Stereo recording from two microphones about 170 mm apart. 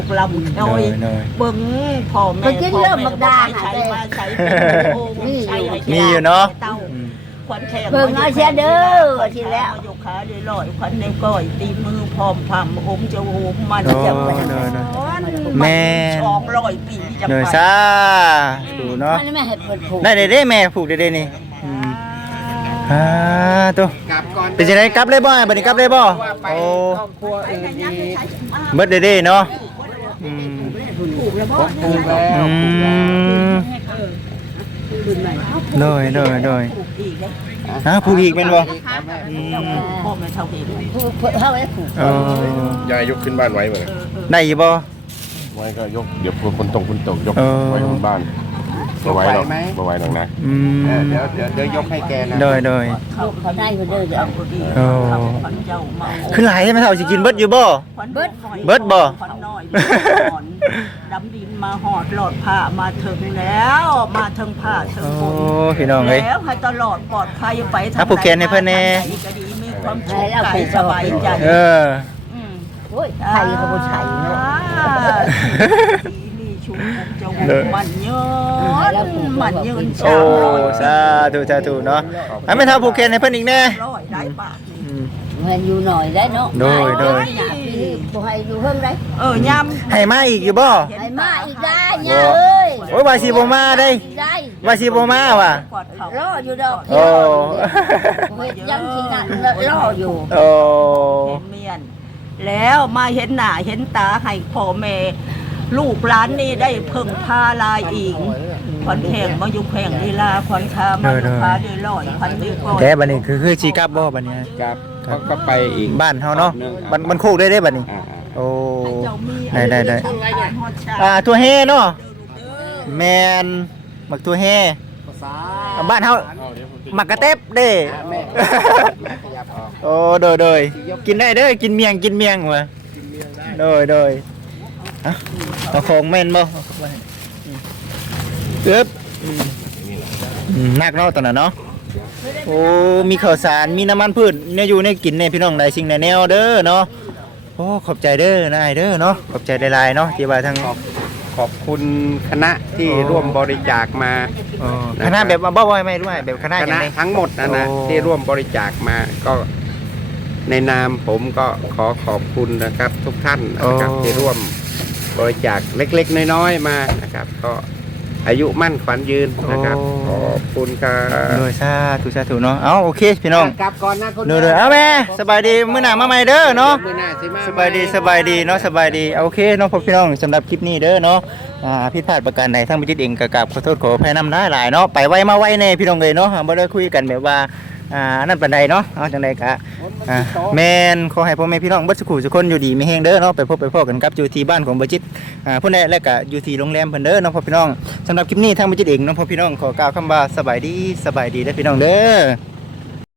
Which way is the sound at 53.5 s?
25° right (ahead or behind).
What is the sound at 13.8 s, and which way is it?
Speech, 20° right (ahead or behind).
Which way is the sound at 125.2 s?
15° right (ahead or behind).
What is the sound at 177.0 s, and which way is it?
Speech, 65° left (ahead or behind).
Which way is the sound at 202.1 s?
80° left.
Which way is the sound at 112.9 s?
15° right (ahead or behind).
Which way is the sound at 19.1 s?
25° right (ahead or behind).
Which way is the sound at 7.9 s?
15° right (ahead or behind).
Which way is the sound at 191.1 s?
15° right (ahead or behind).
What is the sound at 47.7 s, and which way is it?
Speech, 30° left (ahead or behind).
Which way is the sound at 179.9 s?
20° right (ahead or behind).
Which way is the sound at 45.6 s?
35° left (ahead or behind).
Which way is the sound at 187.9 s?
10° left (ahead or behind).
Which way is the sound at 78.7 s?
20° right (ahead or behind).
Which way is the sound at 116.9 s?
20° right (ahead or behind).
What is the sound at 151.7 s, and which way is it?
Speech, 15° left (ahead or behind).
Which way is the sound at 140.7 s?
45° right (ahead or behind).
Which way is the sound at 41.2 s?
30° right (ahead or behind).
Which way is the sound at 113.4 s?
30° right (ahead or behind).